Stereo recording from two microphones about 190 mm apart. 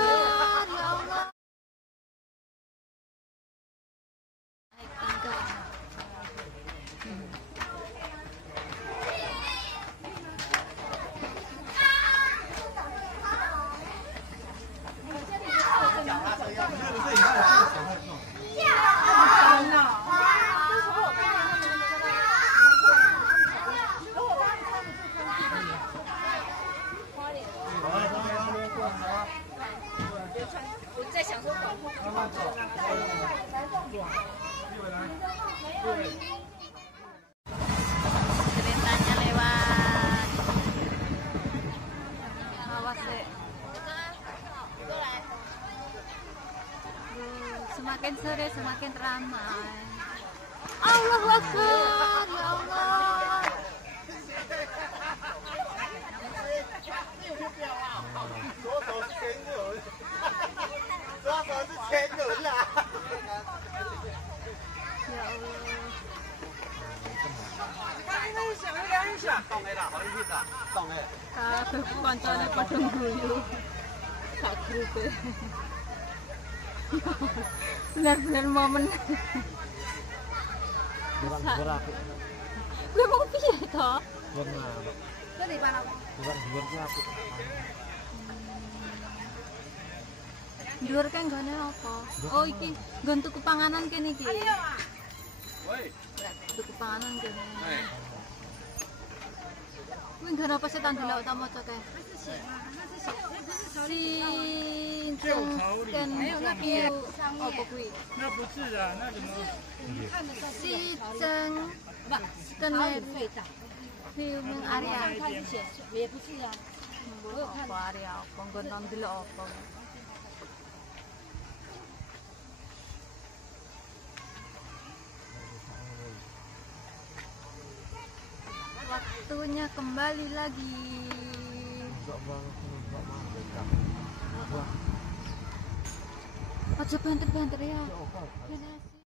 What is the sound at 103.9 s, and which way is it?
Speech, 15° left (ahead or behind).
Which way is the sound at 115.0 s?
30° left (ahead or behind).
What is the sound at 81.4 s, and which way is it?
Speech, 20° left (ahead or behind).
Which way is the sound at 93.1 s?
20° left (ahead or behind).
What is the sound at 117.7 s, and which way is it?
Speech, 15° left (ahead or behind).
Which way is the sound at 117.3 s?
30° left (ahead or behind).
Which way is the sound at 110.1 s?
40° left (ahead or behind).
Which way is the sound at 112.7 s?
20° left (ahead or behind).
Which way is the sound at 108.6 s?
55° left (ahead or behind).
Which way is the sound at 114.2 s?
15° left (ahead or behind).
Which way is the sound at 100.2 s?
20° left (ahead or behind).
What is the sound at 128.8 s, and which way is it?
Speech, 15° left (ahead or behind).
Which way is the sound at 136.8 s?
20° left (ahead or behind).